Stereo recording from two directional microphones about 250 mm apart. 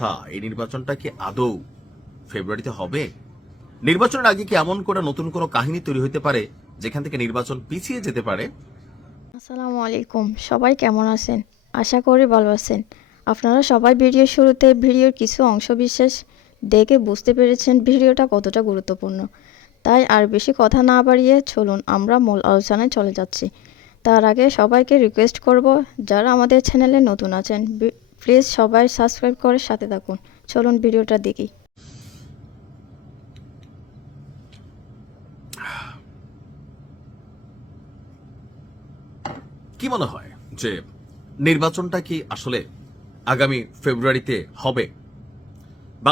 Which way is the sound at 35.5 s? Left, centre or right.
Centre.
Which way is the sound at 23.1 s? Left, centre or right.
Left.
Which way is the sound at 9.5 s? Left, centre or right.
Left.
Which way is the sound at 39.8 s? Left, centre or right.
Centre.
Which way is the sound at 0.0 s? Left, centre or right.
Centre.